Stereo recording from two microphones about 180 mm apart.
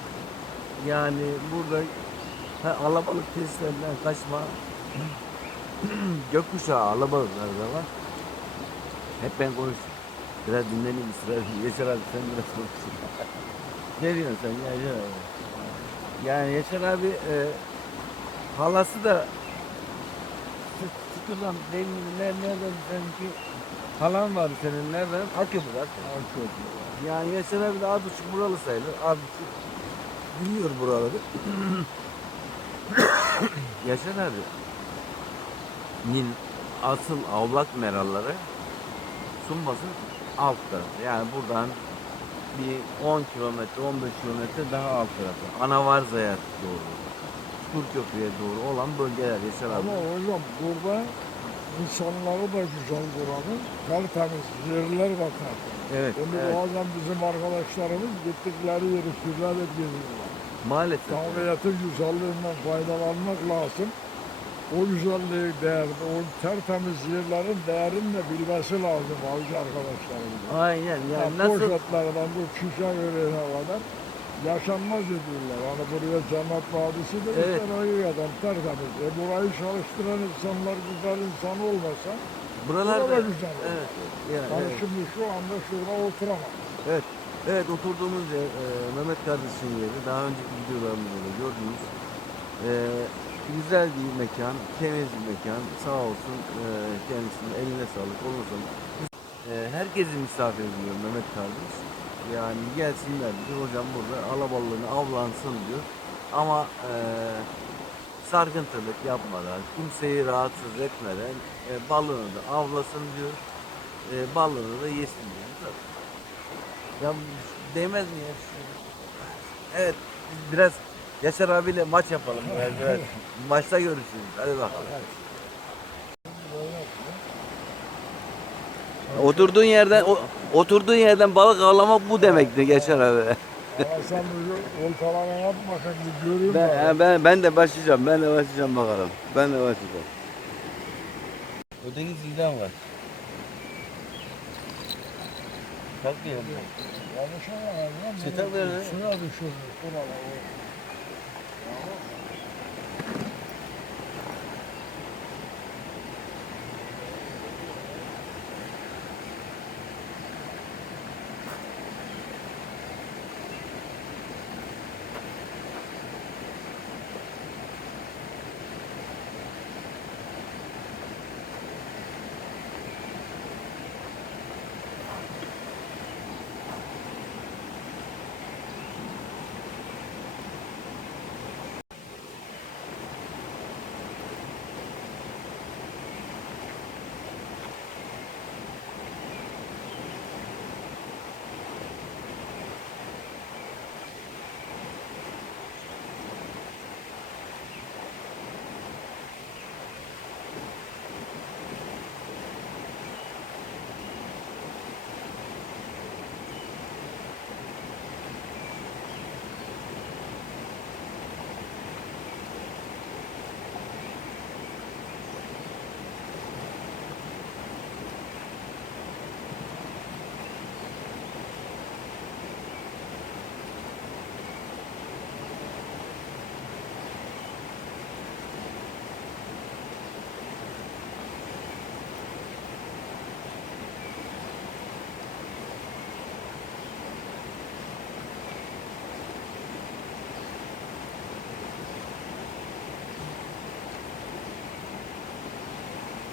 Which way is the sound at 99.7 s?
10° right (ahead or behind).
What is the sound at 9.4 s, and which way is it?
Speech, 5° right (ahead or behind).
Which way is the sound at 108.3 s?
15° right (ahead or behind).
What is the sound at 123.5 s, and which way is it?
Speech, 15° right (ahead or behind).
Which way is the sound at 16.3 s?
5° right (ahead or behind).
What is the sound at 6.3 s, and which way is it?
Speech, 15° right (ahead or behind).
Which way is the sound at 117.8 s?
15° right (ahead or behind).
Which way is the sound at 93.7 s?
20° right (ahead or behind).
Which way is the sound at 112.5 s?
15° right (ahead or behind).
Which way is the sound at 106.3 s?
15° right (ahead or behind).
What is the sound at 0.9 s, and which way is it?
Speech, 15° right (ahead or behind).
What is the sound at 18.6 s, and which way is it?
Speech, 10° right (ahead or behind).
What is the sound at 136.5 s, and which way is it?
Speech, 10° right (ahead or behind).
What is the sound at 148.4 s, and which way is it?
Speech, 20° left (ahead or behind).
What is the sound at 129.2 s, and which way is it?
Speech, centre (ahead or behind).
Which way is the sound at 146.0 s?
30° left (ahead or behind).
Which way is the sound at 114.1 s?
15° right (ahead or behind).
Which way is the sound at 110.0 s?
15° right (ahead or behind).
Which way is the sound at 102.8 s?
15° right (ahead or behind).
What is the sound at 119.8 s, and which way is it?
Speech, 15° right (ahead or behind).